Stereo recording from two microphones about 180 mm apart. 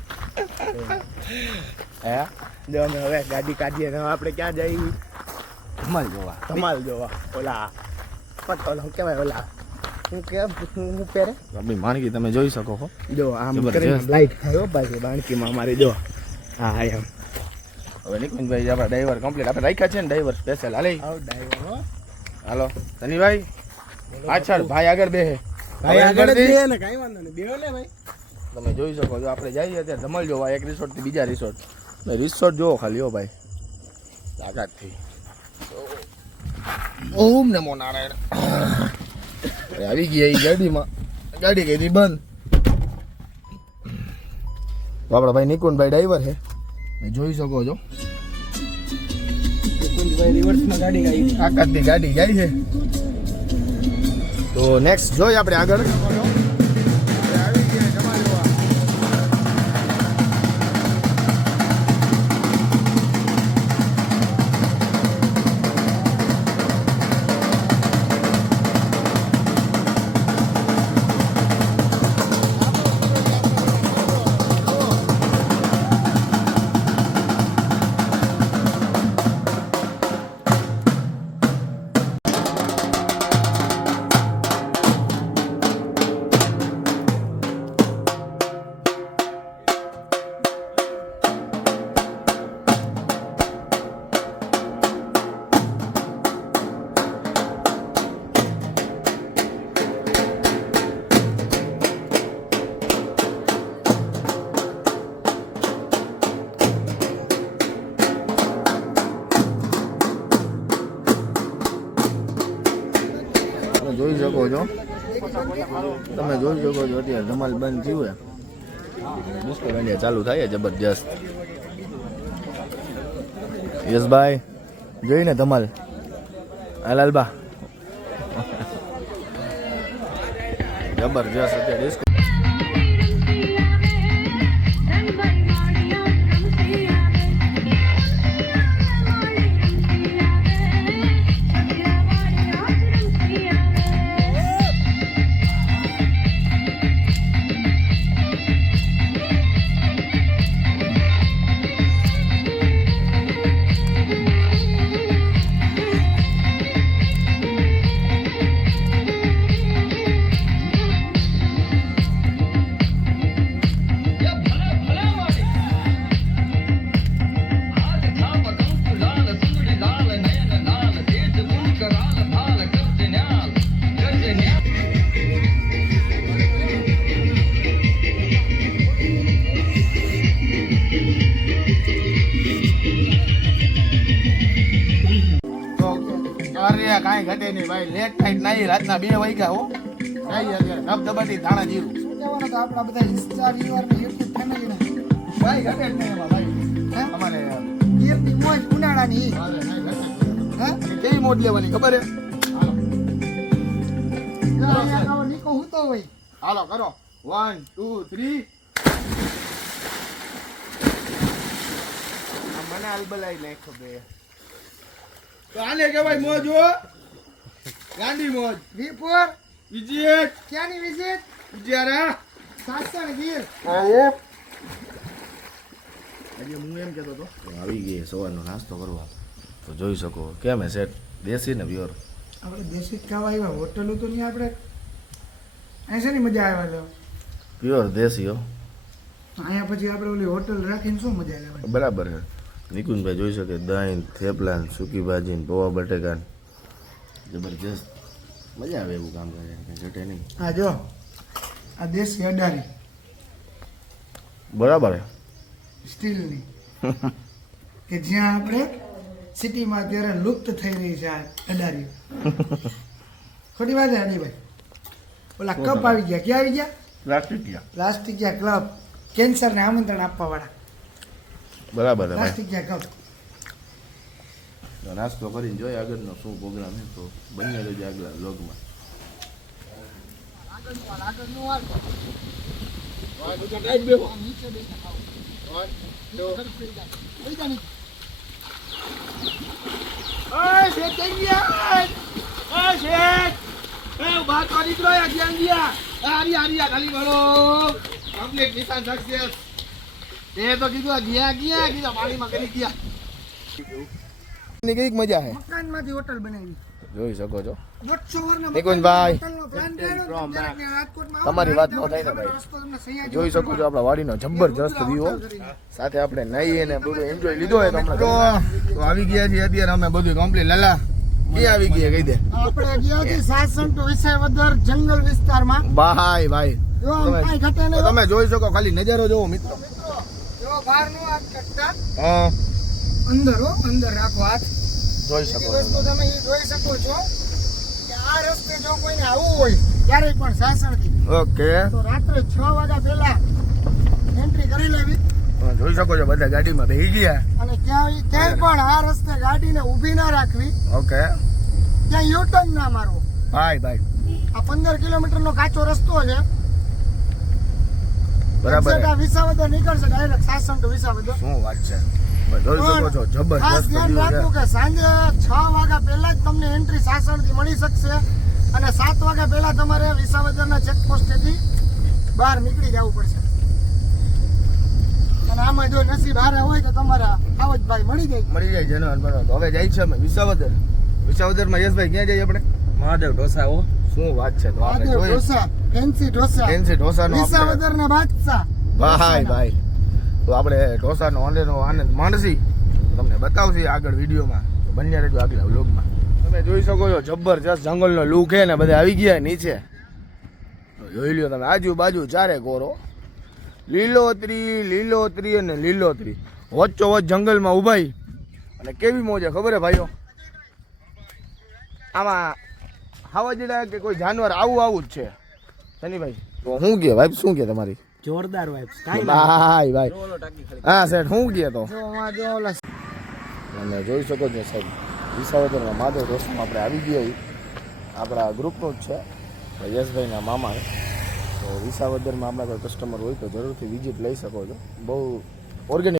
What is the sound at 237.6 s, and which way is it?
Speech, 10° right (ahead or behind).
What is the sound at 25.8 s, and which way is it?
A man's voice, 75° right (ahead or behind).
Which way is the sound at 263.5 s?
35° right (ahead or behind).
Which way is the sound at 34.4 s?
35° right (ahead or behind).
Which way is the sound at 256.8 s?
5° right (ahead or behind).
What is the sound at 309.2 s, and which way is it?
A man's voice, 45° left (ahead or behind).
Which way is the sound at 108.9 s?
20° left (ahead or behind).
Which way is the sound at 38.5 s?
15° right (ahead or behind).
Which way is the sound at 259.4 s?
35° right (ahead or behind).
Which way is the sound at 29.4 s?
15° left (ahead or behind).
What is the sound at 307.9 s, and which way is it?
Speech, 40° left (ahead or behind).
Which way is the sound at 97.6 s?
10° right (ahead or behind).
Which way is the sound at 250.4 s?
15° right (ahead or behind).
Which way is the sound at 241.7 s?
5° right (ahead or behind).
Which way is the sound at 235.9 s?
30° right (ahead or behind).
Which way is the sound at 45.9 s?
10° right (ahead or behind).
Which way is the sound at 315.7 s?
10° right (ahead or behind).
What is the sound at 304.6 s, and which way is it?
Speech, 15° right (ahead or behind).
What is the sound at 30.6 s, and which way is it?
Speech, 10° right (ahead or behind).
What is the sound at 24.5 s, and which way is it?
Speech, 5° right (ahead or behind).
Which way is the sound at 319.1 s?
Centre (ahead or behind).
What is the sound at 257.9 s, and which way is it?
Speech, 25° right (ahead or behind).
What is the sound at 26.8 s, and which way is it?
Speech, 70° left (ahead or behind).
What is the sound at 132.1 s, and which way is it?
Music, 5° right (ahead or behind).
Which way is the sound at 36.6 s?
5° right (ahead or behind).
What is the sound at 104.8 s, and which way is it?
Music, 30° right (ahead or behind).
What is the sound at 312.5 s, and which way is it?
Speech, 60° left (ahead or behind).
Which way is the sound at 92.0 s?
5° left (ahead or behind).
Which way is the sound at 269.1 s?
35° right (ahead or behind).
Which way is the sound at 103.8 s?
20° right (ahead or behind).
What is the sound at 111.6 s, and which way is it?
Music, 15° right (ahead or behind).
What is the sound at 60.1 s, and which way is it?
Music, centre (ahead or behind).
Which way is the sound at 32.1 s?
25° right (ahead or behind).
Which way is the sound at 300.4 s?
5° right (ahead or behind).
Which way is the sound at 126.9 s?
10° right (ahead or behind).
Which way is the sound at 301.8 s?
5° right (ahead or behind).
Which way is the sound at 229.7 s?
Centre (ahead or behind).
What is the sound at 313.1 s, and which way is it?
Speech, 5° left (ahead or behind).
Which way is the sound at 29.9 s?
Centre (ahead or behind).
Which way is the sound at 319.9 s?
55° right (ahead or behind).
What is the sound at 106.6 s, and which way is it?
Music, 55° right (ahead or behind).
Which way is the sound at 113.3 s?
70° right (ahead or behind).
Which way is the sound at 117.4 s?
15° right (ahead or behind).